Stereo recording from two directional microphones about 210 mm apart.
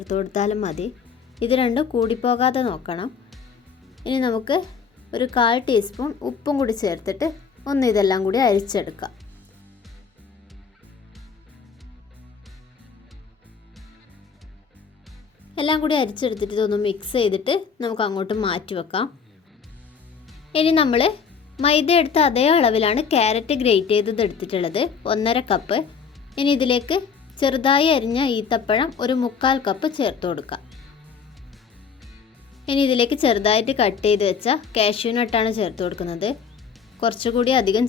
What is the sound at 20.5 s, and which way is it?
A woman's voice, 25° left (ahead or behind).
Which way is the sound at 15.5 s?
25° left (ahead or behind).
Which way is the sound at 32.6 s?
25° left (ahead or behind).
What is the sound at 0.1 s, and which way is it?
A woman's voice, 35° left (ahead or behind).